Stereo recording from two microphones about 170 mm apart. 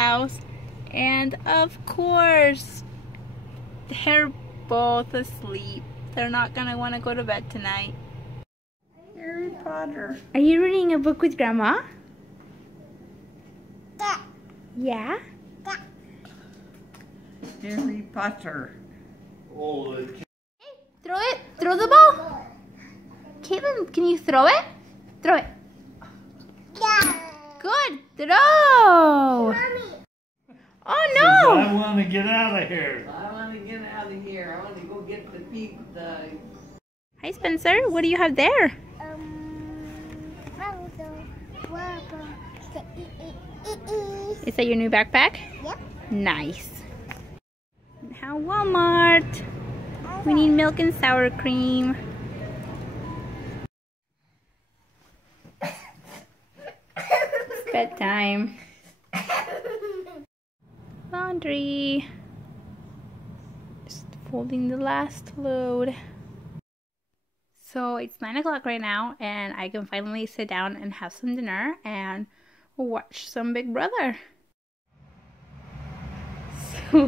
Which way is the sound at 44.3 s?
Centre (ahead or behind).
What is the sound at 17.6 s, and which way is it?
A woman's voice, centre (ahead or behind).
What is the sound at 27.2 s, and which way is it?
Speech, centre (ahead or behind).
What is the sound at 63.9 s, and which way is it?
Speech, centre (ahead or behind).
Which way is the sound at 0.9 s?
55° left (ahead or behind).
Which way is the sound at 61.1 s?
5° right (ahead or behind).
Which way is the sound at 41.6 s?
Centre (ahead or behind).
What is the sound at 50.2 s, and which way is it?
Speech, 5° left (ahead or behind).